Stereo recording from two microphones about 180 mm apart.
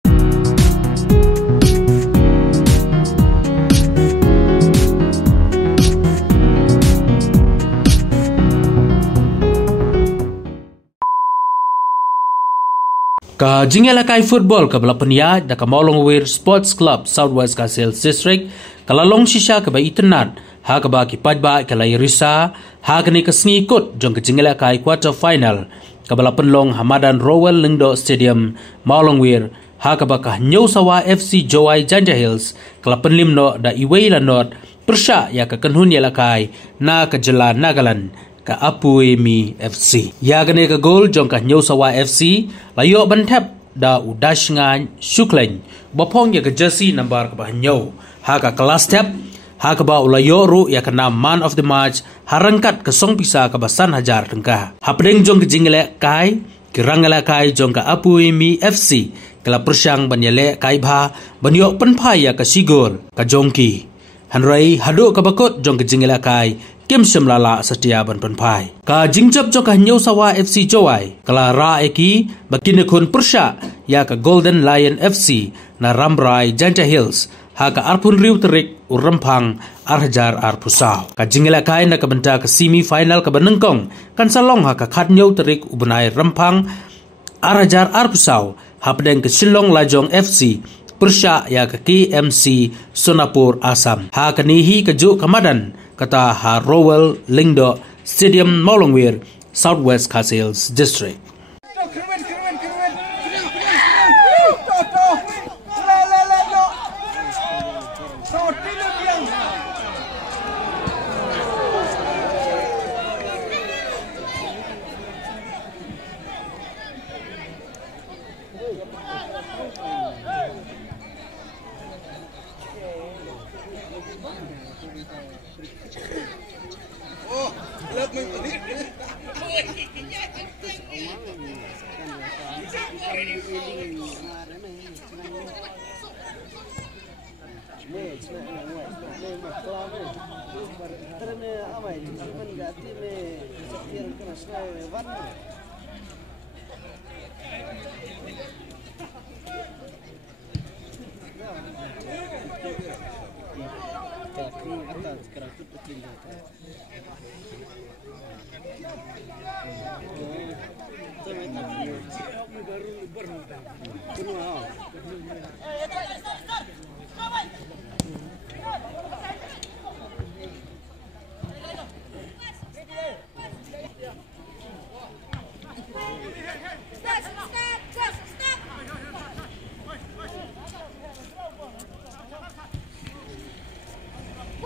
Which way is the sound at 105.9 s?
35° right (ahead or behind).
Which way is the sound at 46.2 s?
5° left (ahead or behind).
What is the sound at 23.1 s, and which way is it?
A man's voice, 5° left (ahead or behind).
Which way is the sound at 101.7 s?
60° right (ahead or behind).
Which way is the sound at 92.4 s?
10° left (ahead or behind).